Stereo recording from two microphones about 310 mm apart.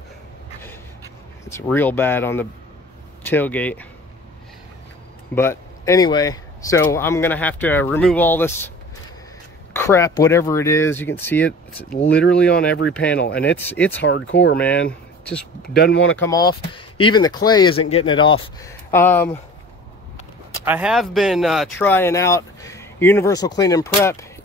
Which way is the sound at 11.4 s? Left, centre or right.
Left.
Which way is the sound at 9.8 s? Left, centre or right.
Centre.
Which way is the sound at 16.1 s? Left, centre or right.
Centre.